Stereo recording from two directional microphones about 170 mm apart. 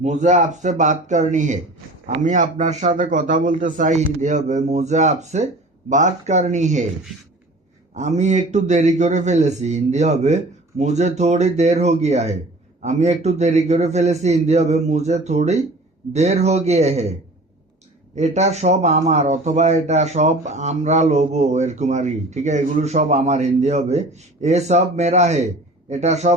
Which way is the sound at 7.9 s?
45° right (ahead or behind).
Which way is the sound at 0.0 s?
45° right (ahead or behind).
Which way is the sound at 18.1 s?
40° right (ahead or behind).